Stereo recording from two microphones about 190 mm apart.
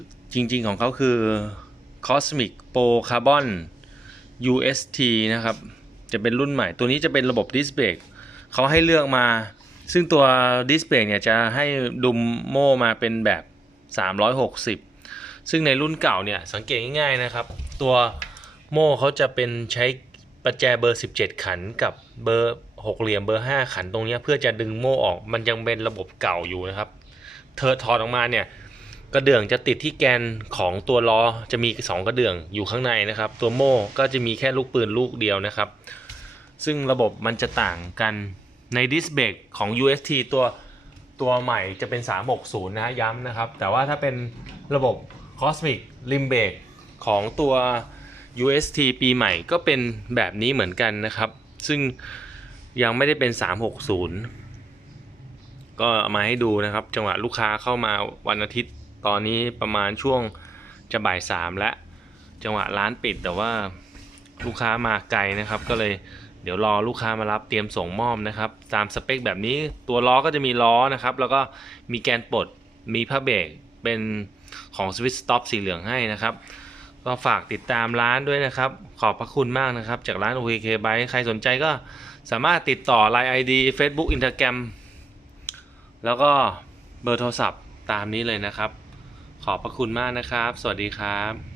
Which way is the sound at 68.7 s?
Centre (ahead or behind).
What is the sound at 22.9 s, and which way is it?
Speech, centre (ahead or behind).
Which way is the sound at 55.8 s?
5° left (ahead or behind).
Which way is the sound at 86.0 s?
10° left (ahead or behind).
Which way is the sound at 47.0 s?
10° left (ahead or behind).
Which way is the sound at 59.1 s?
15° left (ahead or behind).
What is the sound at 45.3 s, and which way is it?
Speech, 20° left (ahead or behind).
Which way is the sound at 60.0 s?
15° left (ahead or behind).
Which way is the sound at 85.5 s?
10° left (ahead or behind).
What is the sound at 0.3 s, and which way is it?
Speech, 10° left (ahead or behind).